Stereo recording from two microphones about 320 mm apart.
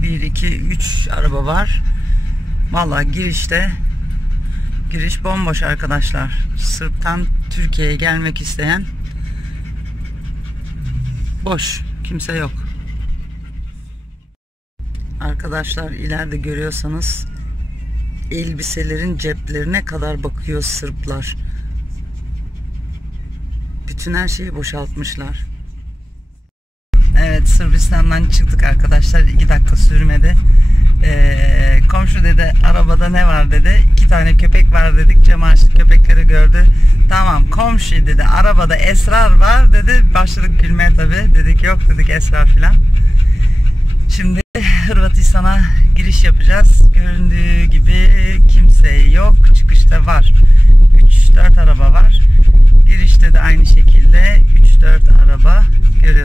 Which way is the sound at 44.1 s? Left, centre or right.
Centre.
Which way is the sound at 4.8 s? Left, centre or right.
Centre.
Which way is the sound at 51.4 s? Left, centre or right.
Centre.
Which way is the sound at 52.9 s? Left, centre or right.
Centre.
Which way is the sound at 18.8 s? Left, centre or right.
Centre.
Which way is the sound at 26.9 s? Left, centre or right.
Centre.